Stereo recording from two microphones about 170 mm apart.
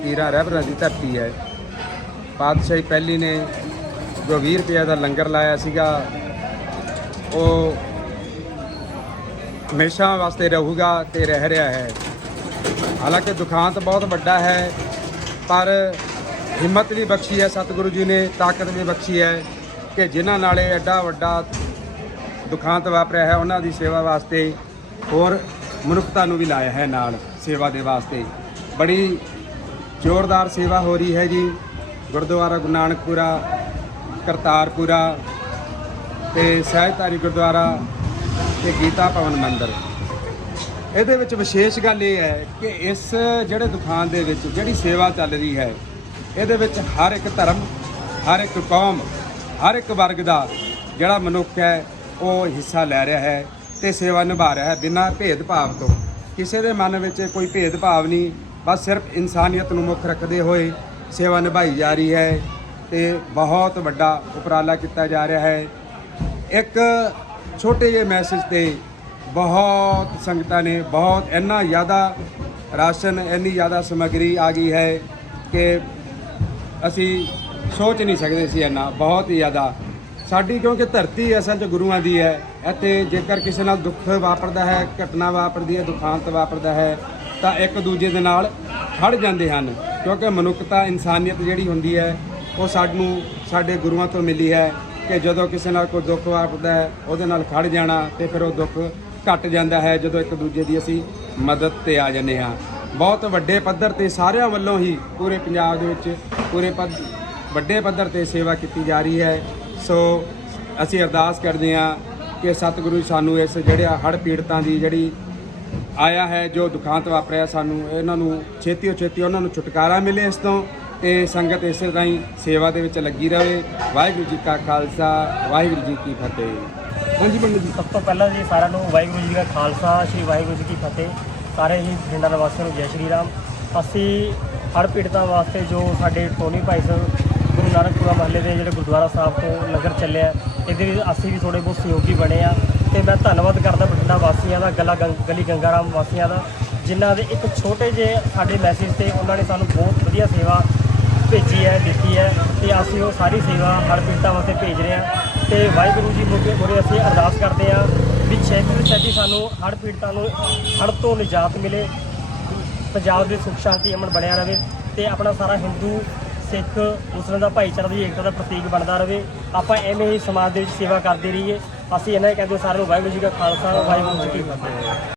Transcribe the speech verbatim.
ਪੀਰਾਂ ਰਹਿਬਰਾਂ ਦੀ ਧਰਤੀ ਹੈ। ਪਾਤਸ਼ਾਹੀ ਪਹਿਲੀ ਨੇ ਜੋ ਵੀਹ ਰੁਪਏ ਦਾ ਲੰਗਰ ਲਾਇਆ ਸੀਗਾ ਉਹ ਹਮੇਸ਼ਾ ਵਾਸਤੇ ਰਹੂਗਾ ਤੇ ਰਹਿ ਰਿਹਾ ਹੈ। ਹਾਲਾਂਕਿ ਦੁਖਾਂਤ ਬਹੁਤ ਵੱਡਾ ਹੈ, ਪਰ ਹਿੰਮਤ ਵੀ ਬਖਸ਼ੀ ਹੈ ਸਤਿਗੁਰੂ ਜੀ ਨੇ, ਤਾਕਤ ਵੀ ਬਖਸ਼ੀ ਹੈ ਕਿ ਜਿਨ੍ਹਾਂ ਨਾਲ ਐਡਾ ਵੱਡਾ ਦੁਖਾਂਤ ਵਾਪਰਿਆ ਹੈ ਉਹਨਾਂ ਦੀ ਸੇਵਾ ਵਾਸਤੇ ਹੋਰ ਮਨੁੱਖਤਾ ਨੂੰ ਵੀ ਲਾਇਆ ਹੈ ਨਾਲ ਸੇਵਾ ਦੇ ਵਾਸਤੇ। ਬੜੀ ਜ਼ੋਰਦਾਰ ਸੇਵਾ ਹੋ ਰਹੀ ਹੈ ਜੀ। ਗੁਰਦੁਆਰਾ ਗੁਰੂ ਨਾਨਕਪੁਰਾ, ਕਰਤਾਰਪੁਰਾ ਤੇ ਸਹਿਜਧਾਰੀ ਗੁਰਦੁਆਰਾ ਤੇ ਗੀਤਾ ਭਵਨ ਮੰਦਿਰ। ਇਹਦੇ ਵਿੱਚ ਵਿਸ਼ੇਸ਼ ਗੱਲ ਇਹ ਹੈ ਕਿ ਇਸ ਜਿਹੜੇ ਦੁਖਾਂਤ ਦੇ ਵਿੱਚ ਜਿਹੜੀ ਸੇਵਾ ਚੱਲ ਰਹੀ ਹੈ ਇਹਦੇ ਵਿੱਚ ਹਰ ਇੱਕ ਧਰਮ, ਹਰ ਇੱਕ ਕੌਮ, ਹਰ ਇੱਕ ਵਰਗ ਦਾ ਜਿਹੜਾ ਮਨੁੱਖ ਹੈ ਉਹ ਹਿੱਸਾ ਲੈ ਰਿਹਾ ਹੈ ਤੇ ਸੇਵਾ ਨਿਭਾ ਰਿਹਾ ਹੈ ਬਿਨਾਂ ਭੇਦਭਾਵ ਤੋਂ। ਕਿਸੇ ਦੇ ਮਨ ਵਿੱਚ ਕੋਈ ਭੇਦਭਾਵ ਨਹੀਂ, ਬਸ ਸਿਰਫ ਇਨਸਾਨੀਅਤ ਨੂੰ ਮੁੱਖ ਰੱਖਦੇ ਹੋਏ ਸੇਵਾ ਨਿਭਾਈ ਜਾ ਰਹੀ ਹੈ ਤੇ ਬਹੁਤ ਵੱਡਾ ਉਪਰਾਲਾ ਕੀਤਾ ਜਾ ਰਿਹਾ ਹੈ। ਇੱਕ ਛੋਟੇ ਜਿਹੇ ਮੈਸੇਜ ਤੇ ਬਹੁਤ ਸੰਗਤਾਂ ਨੇ ਬਹੁਤ ਇੰਨਾ ਜ਼ਿਆਦਾ ਰਾਸ਼ਨ, ਇੰਨੀ ਜ਼ਿਆਦਾ ਸਮੱਗਰੀ ਆ ਗਈ ਹੈ ਕਿ ਅਸੀਂ ਸੋਚ ਨਹੀਂ ਸਕਦੇ ਸੀ ਇੰਨਾ, ਬਹੁਤ ਹੀ ਜ਼ਿਆਦਾ। ਸਾਡੀ ਕਿਉਂਕਿ ਧਰਤੀ ਅਸਲ 'ਚ ਗੁਰੂਆਂ ਦੀ ਹੈ। ਇੱਥੇ ਜੇਕਰ ਕਿਸੇ ਨਾਲ ਦੁੱਖ ਵਾਪਰਦਾ ਹੈ, ਘਟਨਾ ਵਾਪਰਦੀ ਹੈ, ਦੁਖਾਂਤ ਵਾਪਰਦਾ ਹੈ ਤਾਂ ਇੱਕ ਦੂਜੇ ਦੇ ਨਾਲ ਖੜ ਜਾਂਦੇ ਹਨ, ਕਿਉਂਕਿ ਮਨੁੱਖਤਾ, ਇਨਸਾਨੀਅਤ ਜਿਹੜੀ ਹੁੰਦੀ ਹੈ ਉਹ ਸਾਨੂੰ ਸਾਡੇ ਗੁਰੂਆਂ ਤੋਂ ਮਿਲੀ ਹੈ ਕਿ ਜਦੋਂ ਕਿਸੇ ਨਾਲ ਕੋਈ ਦੁੱਖ ਵਾਪਰਦਾ ਹੈ ਉਹਦੇ ਨਾਲ ਖੜ ਜਾਣਾ ਤੇ ਫਿਰ ਉਹ ਦੁੱਖ ਘਟ ਜਾਂਦਾ ਹੈ ਜਦੋਂ ਇੱਕ ਦੂਜੇ ਦੀ ਅਸੀਂ ਮਦਦ 'ਤੇ ਆ ਜਾਂਦੇ ਹਾਂ। ਬਹੁਤ ਵੱਡੇ ਪੱਧਰ 'ਤੇ ਸਾਰਿਆਂ ਵੱਲੋਂ ਹੀ ਪੂਰੇ ਪੰਜਾਬ ਦੇ ਵਿੱਚ ਪੂਰੇ ਪੱਧ ਵੱਡੇ ਪੱਧਰ 'ਤੇ ਸੇਵਾ ਕੀਤੀ ਜਾ ਰਹੀ ਹੈ। ਸੋ ਅਸੀਂ ਅਰਦਾਸ ਕਰਦੇ ਹਾਂ ਕਿ ਸਤਿਗੁਰੂ ਸਾਨੂੰ ਇਸ ਜਿਹੜੇ ਹੜ੍ਹ ਪੀੜਤਾਂ ਦੀ ਜਿਹੜੀ ਆਇਆ ਹੈ ਜੋ ਦੁਖਾਂਤ ਵਾਪਰਿਆ, ਸਾਨੂੰ ਇਹਨਾਂ ਨੂੰ ਛੇਤੀ ਤੋਂ ਛੇਤੀ ਉਹਨਾਂ ਨੂੰ ਛੁਟਕਾਰਾ ਮਿਲੇ ਇਸ ਤੋਂ, ਤੇ ਸੰਗਤ ਇਸੇ ਤਰ੍ਹਾਂ ਹੀ ਸੇਵਾ ਦੇ ਵਿੱਚ ਲੱਗੀ ਰਹੇ। ਵਾਹਿਗੁਰੂ ਜੀ ਕਾ ਖਾਲਸਾ, ਵਾਹਿਗੁਰੂ ਜੀ ਕੀ ਫਤਿਹ। ਹਾਂਜੀ ਪੰਡਿਤ ਜੀ, ਸਭ ਤੋਂ ਪਹਿਲਾਂ ਜੀ ਸਾਰਿਆਂ ਨੂੰ ਵਾਹਿਗੁਰੂ ਜੀ ਦਾ ਖਾਲਸਾ, ਸ਼੍ਰੀ ਵਾਹਿਗੁਰੂ ਜੀ ਕੀ ਫਤਿਹ। ਸਾਰੇ ਹੀ ਪਿੰਡਾਂ ਵਾਸੀਆਂ ਨੂੰ ਜੈ ਸ਼੍ਰੀ ਰਾਮ। ਅਸੀਂ ਹੜ੍ਹ ਪੀੜਤਾਂ ਵਾਸਤੇ ਜੋ ਸਾਡੇ ਟੋਨੀ ਭਾਈ ਸਾਹਿਬ ਗੁਰੂ ਨਾਨਕਪੁਰਾ ਮਹੱਲੇ ਦੇ ਜਿਹੜੇ ਗੁਰਦੁਆਰਾ ਸਾਹਿਬ ਤੋਂ ਲੰਗਰ ਚੱਲਿਆ, ਇਹਦੇ ਵਿੱਚ ਅਸੀਂ ਵੀ ਥੋੜ੍ਹੇ ਬਹੁਤ ਸਹਿਯੋਗੀ ਬਣੇ ਆ ਤੇ ਮੈਂ ਧੰਨਵਾਦ ਕਰਦਾ ਬਠਿੰਡਾ ਵਾਸੀਆਂ ਦਾ, ਗਲਾ ਗਲੀ ਗੰਗਾਰਾਮ ਵਾਸੀਆਂ ਦਾ, ਜਿਨ੍ਹਾਂ ਦੇ ਇੱਕ ਛੋਟੇ ਜਿਹੇ ਸਾਡੇ ਮੈਸੇਜ 'ਤੇ ਉਹਨਾਂ ਨੇ ਸਾਨੂੰ ਬਹੁਤ ਵਧੀਆ ਸੇਵਾ ਭੇਜੀ ਹੈ, ਦਿੱਤੀ ਹੈ ਤੇ ਅਸੀਂ ਉਹ ਸਾਰੀ ਸੇਵਾ ਹੜ੍ਹ ਪੀੜਤਾਂ ਵਾਸਤੇ ਭੇਜ ਰਹੇ ਹਾਂ। ਤੇ ਵਾਹਿਗੁਰੂ ਜੀ ਮੋਰੇ ਅਸੀਂ ਅਰਦਾਸ ਕਰਦੇ ਹਾਂ ਵੀ ਛੇਤੀ ਤੋਂ ਛੇਤੀ ਸਾਨੂੰ ਹੜ੍ਹ ਪੀੜਤਾਂ ਨੂੰ ਹੜ੍ਹ ਤੋਂ ਨਿਜਾਤ ਮਿਲੇ, ਪੰਜਾਬ ਦੇ ਸੁੱਖ ਸ਼ਾਂਤੀ ਅਮਨ ਬਣਿਆ ਰਹੇ ਤੇ ਆਪਣਾ ਸਾਰਾ ਹਿੰਦੂ, ਸਿੱਖ, ਮੁਸਲਿਮ ਦਾ ਭਾਈਚਾਰਾ ਦੀ ਏਕਤਾ ਦਾ ਪ੍ਰਤੀਕ ਬਣਦਾ ਰਹੇ। ਆਪਾਂ ਐਵੇਂ ਹੀ ਸਮਾਜ ਦੇ ਵਿੱਚ ਸੇਵਾ ਕਰਦੇ ਰਹੀਏ। ਅਸੀਂ ਇਹਨਾਂ ਕਹਿੰਦੇ ਸਾਰਿਆਂ ਨੂੰ ਵਾਹਿਗੁਰੂ ਜੀ ਦਾ ਖਾਲਸਾ, ਵਾਹਿਗੁਰੂ ਜੀ ਕੀ ਫਤਿਹ।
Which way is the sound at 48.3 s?
40° left (ahead or behind).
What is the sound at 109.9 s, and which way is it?
A man's voice, 40° left (ahead or behind).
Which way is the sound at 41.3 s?
20° left (ahead or behind).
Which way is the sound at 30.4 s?
40° left (ahead or behind).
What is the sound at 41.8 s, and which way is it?
Speech, 45° left (ahead or behind).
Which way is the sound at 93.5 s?
40° left (ahead or behind).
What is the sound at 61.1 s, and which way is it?
A man's voice, 20° left (ahead or behind).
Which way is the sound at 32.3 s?
40° left (ahead or behind).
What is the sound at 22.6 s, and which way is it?
A man's voice, 20° left (ahead or behind).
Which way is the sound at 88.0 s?
45° left (ahead or behind).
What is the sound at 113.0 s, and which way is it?
Speech, 10° left (ahead or behind).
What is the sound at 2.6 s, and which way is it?
Speech, 25° left (ahead or behind).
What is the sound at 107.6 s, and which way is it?
Speech, 40° left (ahead or behind).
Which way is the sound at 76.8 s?
10° left (ahead or behind).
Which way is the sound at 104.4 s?
15° left (ahead or behind).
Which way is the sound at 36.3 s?
45° left (ahead or behind).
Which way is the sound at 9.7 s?
20° left (ahead or behind).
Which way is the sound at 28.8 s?
45° left (ahead or behind).